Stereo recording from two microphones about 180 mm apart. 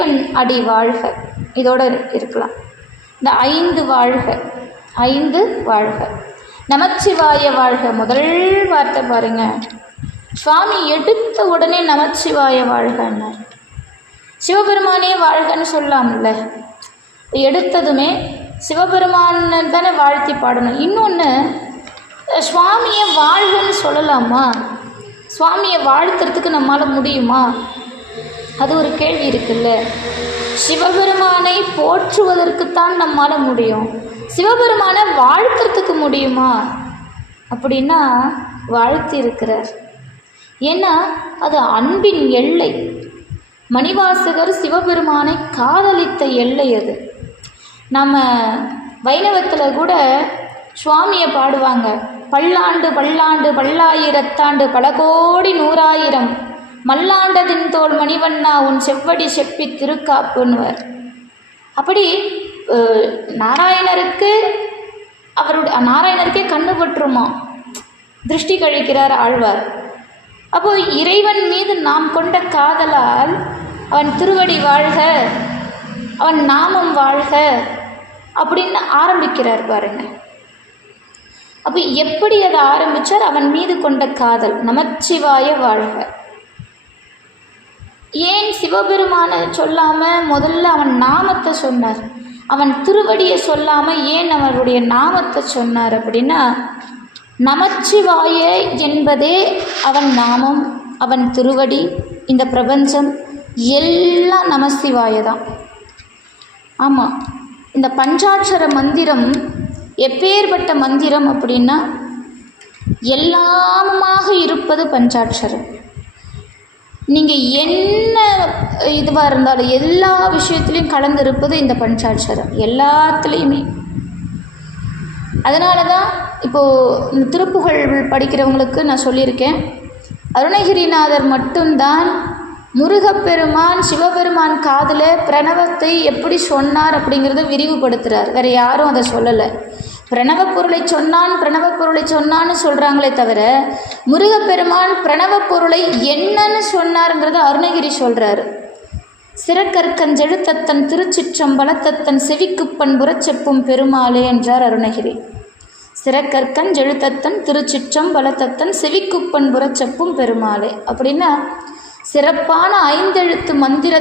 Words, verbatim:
அடி வாழ்க இதோடு இருக்கலாம். இந்த ஐந்து வாழ்க, ஐந்து வாழ்க. நமச்சிவாய வாழ்க முதல் வார்த்தை பாருங்க. சுவாமி எடுத்த உடனே நமச்சிவாய வாழ்கன்னார். சிவபெருமானே வாழ்கன்னு சொல்லலாம்ல. எடுத்ததுமே சிவபெருமான் தானே வாழ்த்தி பாடணும். இன்னொன்று, சுவாமியை வாழ்கன்னு சொல்லலாமா? சுவாமியை வாழ்த்துறதுக்கு நம்மளால் முடியுமா? அது ஒரு கேள்வி இருக்குல்ல. சிவபெருமானை போற்றுவதற்குத்தான் நம்மளால் முடியும். சிவபெருமானை வாழ்த்துறதுக்கு முடியுமா அப்படின்னா வாழ்த்தி இருக்கிறார். ஏன்னா அது அன்பின் எல்லை. மணிவாசகர் சிவபெருமானை காதலித்த எல்லை அது. நம்ம வைணவத்தில் கூட சுவாமியை பாடுவாங்க. பல்லாண்டு பல்லாண்டு பல்லாயிரத்தாண்டு பல கோடி நூறாயிரம் மல்லாண்டதின் தோல் மணிவண்ணா உன் செவ்வடி செப்பி திருக்காப்புன்னுவர். அப்படி நாராயணருக்கு அவருடைய நாராயணருக்கே கண்ணு பற்றுமா, திருஷ்டி கழிக்கிறார் ஆழ்வார். அப்போ இறைவன் மீது நாம் கொண்ட காதலால் அவன் திருவடி வாழ்க, அவன் நாமம் வாழ்க அப்படின்னு ஆரம்பிக்கிறார் பாருங்க. அப்போ எப்படி அதை ஆரம்பித்தார்? அவன் மீது கொண்ட காதல். நமச்சிவாய வாழ்க. ஏன் சிவபெருமானை சொல்லாமல் முதல்ல அவன் நாமத்தை சொன்னார்? அவன் திருவடியை சொல்லாமல் ஏன் அவருடைய நாமத்தை சொன்னார் அப்படின்னா, நமச்சிவாய என்பதே அவன் நாமம், அவன் திருவடி, இந்த பிரபஞ்சம் எல்லாம் நமசிவாய தான். ஆமாம், இந்த பஞ்சாட்சர மந்திரம் எப்பேற்பட்ட மந்திரம் அப்படின்னா, எல்லாமுமாக இருப்பது பஞ்சாட்சரம். நீங்கள் என்ன இதுவாக இருந்தாலும் எல்லா விஷயத்துலையும் கலந்திருப்பது இந்த பஞ்சாட்சரம், எல்லாத்துலேயுமே. அதனால தான் இப்போது திருப்புகழ் படிக்கிறவங்களுக்கு நான் சொல்லியிருக்கேன், அருணகிரிநாதர் மட்டும்தான் முருகப்பெருமான் சிவபெருமான் காதில் பிரணவத்தை எப்படி சொன்னார் அப்படிங்கிறத விரிவுபடுத்துகிறார். வேறு யாரும் அதை சொல்லலை. பிரணவ பொருளை சொன்னான் பிரணவ பொருளை சொன்னான்னு சொல்கிறாங்களே தவிர, முருகப்பெருமான் பிரணவ பொருளை என்னன்னு சொன்னாருங்கிறத அருணகிரி சொல்கிறாரு. சிறக்கற்கண் எழுத்தத்தன் திருச்சிற்றம்பலத்தத்தன் செவிக்குப்பன் புறச்செப்பும் பெருமாளே என்றார் அருணகிரி. சிறக்கற்கண் எழுத்தத்தன் திருச்சிற்றம்பலத்தத்தன் செவிக்குப்பன் புறச்செப்பும் பெருமாளே அப்படின்னா, சிறப்பான ஐந்தெழுத்து மந்திர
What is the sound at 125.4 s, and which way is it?
A woman's voice, 20° left (ahead or behind).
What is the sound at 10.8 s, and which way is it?
A woman's voice, 20° left (ahead or behind).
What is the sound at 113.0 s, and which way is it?
Child singing, 25° left (ahead or behind).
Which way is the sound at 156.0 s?
30° left (ahead or behind).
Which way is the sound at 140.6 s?
20° left (ahead or behind).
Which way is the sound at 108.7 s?
20° left (ahead or behind).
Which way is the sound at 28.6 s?
30° left (ahead or behind).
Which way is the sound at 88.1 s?
30° left (ahead or behind).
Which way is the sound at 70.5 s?
30° left (ahead or behind).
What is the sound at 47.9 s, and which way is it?
A woman's voice, 30° left (ahead or behind).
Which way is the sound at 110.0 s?
25° left (ahead or behind).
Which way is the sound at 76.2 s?
30° left (ahead or behind).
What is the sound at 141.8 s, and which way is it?
A woman's voice, 20° left (ahead or behind).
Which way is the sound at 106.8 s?
20° left (ahead or behind).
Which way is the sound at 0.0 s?
20° left (ahead or behind).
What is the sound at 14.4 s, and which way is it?
A woman's voice, 30° left (ahead or behind).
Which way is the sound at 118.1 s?
30° left (ahead or behind).